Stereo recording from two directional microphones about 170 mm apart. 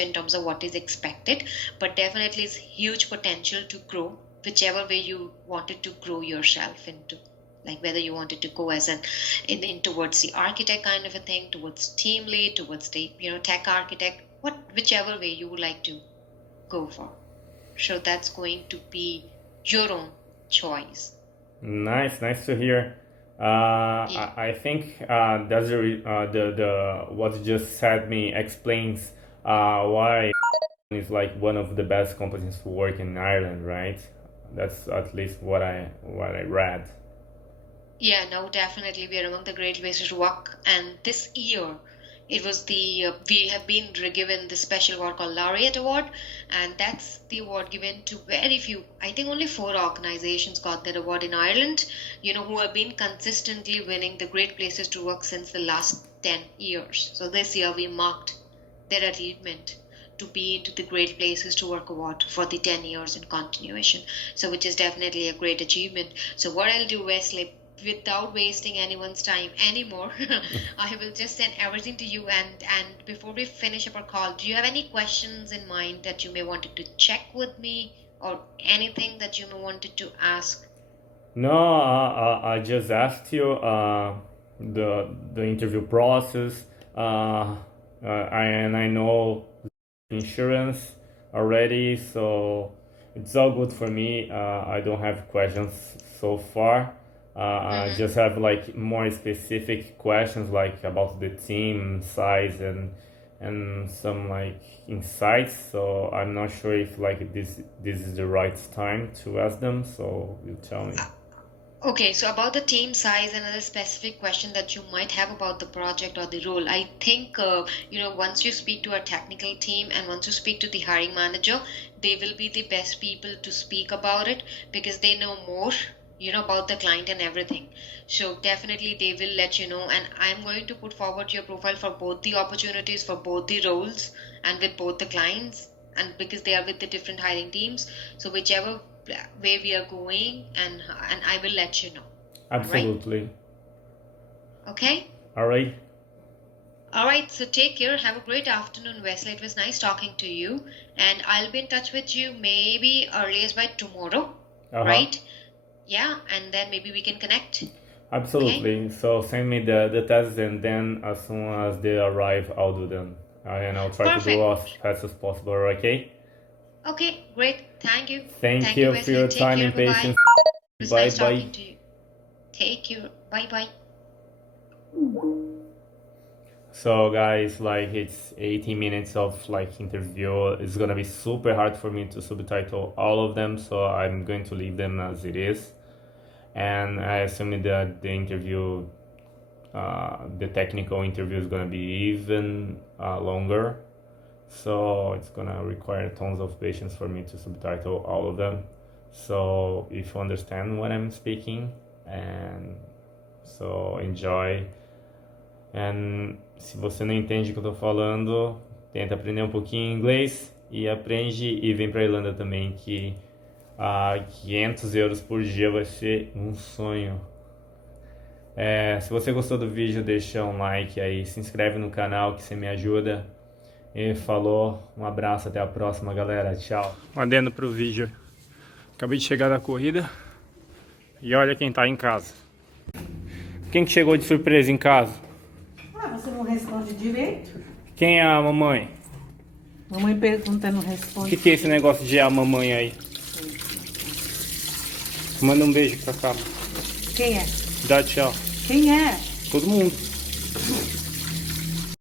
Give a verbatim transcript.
in terms of what is expected, but definitely it's huge potential to grow whichever way you wanted to grow yourself into. Like whether you wanted to go as an in, in towards the architect kind of a thing, towards team lead, towards the you know tech architect, what whichever way you would like to go for. So that's going to be your own choice. Nice, nice to hear. Uh, yeah. I, I think uh, that's the, uh, the the what you just said me explains uh, why it's like one of the best companies to work in Ireland, right? That's at least what I what I read. Yeah, no, definitely. We are among the great places to work. And this year, it was the, uh, we have been given the special award called Laureate Award. And that's the award given to very few, I think only four organizations got that award in Ireland, you know, who have been consistently winning the great places to work since the last ten years. So this year we marked their achievement to be into the Great Places to Work Award for the ten years in continuation. So which is definitely a great achievement. So what I'll do, Wesley, without wasting anyone's time anymore, I will just send everything to you. And, and before we finish up our call, do you have any questions in mind that you may wanted to check with me or anything that you may wanted to ask? No, uh, I just asked you uh, the the interview process, uh, uh, I, and I know insurance already, so it's all good for me. Uh, I don't have questions so far. Uh, mm-hmm. I just have like more specific questions like about the team size and and some like insights. So I'm not sure if like this this is the right time to ask them. So you tell me. Okay, so about the team size and other specific question that you might have about the project or the role, I think, uh, you know, once you speak to our technical team and once you speak to the hiring manager, they will be the best people to speak about it because they know more, you know, about the client and everything. So definitely they will let you know, and I'm going to put forward your profile for both the opportunities, for both the roles and with both the clients, and because they are with the different hiring teams. So whichever way we are going, and and I will let you know. Absolutely. Right? Okay. All right. All right. So take care. Have a great afternoon, Wesley. It was nice talking to you, and I'll be in touch with you maybe earliest by tomorrow. Uh-huh. Right? Yeah, and then maybe we can connect. Absolutely. Okay? So send me the the tests, and then as soon as they arrive, I'll do them, uh, and I'll try Perfect. to do as fast as possible. Okay. Okay, great. Thank you. Thank, Thank you, you for your Take time care. and patience. Bye-bye. It was bye nice bye. talking to you. Take care. Bye bye. So guys, like it's eighty minutes of like interview. It's gonna be super hard for me to subtitle all of them, so I'm going to leave them as it is. And I assume that the interview, uh, the technical interview is gonna be even uh, longer. So it's gonna require tons of patience for me to subtitle all of them. So if you understand what I'm speaking, and so enjoy. And se você não entende o que eu tô falando, tenta aprender um pouquinho inglês e aprende e vem pra Irlanda também, que uh, quinhentos euros por dia vai ser um sonho. É, se você gostou do vídeo, deixa um like aí, se inscreve no canal que você me ajuda. E falou, um abraço, até a próxima, galera, tchau. Adendo pro vídeo, acabei de chegar da corrida e olha quem tá em casa. Quem que chegou de surpresa em casa? Ah, você não responde direito. Quem é a mamãe? Mamãe pergunta, não responde. O que, que é esse negócio de a mamãe aí? Manda um beijo pra cá. Quem é? Dá tchau. Quem é? Todo mundo.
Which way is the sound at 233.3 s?
Centre (ahead or behind).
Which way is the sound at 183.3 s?
Centre (ahead or behind).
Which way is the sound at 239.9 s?
5° left (ahead or behind).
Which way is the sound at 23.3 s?
10° left (ahead or behind).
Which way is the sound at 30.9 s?
10° left (ahead or behind).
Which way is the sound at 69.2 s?
45° left (ahead or behind).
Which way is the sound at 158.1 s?
10° left (ahead or behind).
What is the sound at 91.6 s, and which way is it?
Speech, 10° left (ahead or behind).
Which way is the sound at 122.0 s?
45° left (ahead or behind).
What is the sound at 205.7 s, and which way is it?
Speech, centre (ahead or behind).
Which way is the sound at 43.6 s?
45° left (ahead or behind).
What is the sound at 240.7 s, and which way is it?
Speech, 15° left (ahead or behind).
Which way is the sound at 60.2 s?
45° left (ahead or behind).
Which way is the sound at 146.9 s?
45° left (ahead or behind).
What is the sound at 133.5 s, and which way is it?
A woman's voice, 45° left (ahead or behind).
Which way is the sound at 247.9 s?
10° right (ahead or behind).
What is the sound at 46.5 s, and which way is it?
Speech, 45° left (ahead or behind).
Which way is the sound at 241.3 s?
10° right (ahead or behind).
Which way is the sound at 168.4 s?
10° left (ahead or behind).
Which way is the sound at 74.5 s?
45° left (ahead or behind).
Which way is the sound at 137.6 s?
45° left (ahead or behind).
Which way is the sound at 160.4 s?
15° left (ahead or behind).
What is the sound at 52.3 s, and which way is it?
Speech, 45° left (ahead or behind).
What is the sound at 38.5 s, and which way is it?
A woman's voice, 45° left (ahead or behind).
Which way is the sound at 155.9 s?
50° left (ahead or behind).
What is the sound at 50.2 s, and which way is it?
Speech, 45° left (ahead or behind).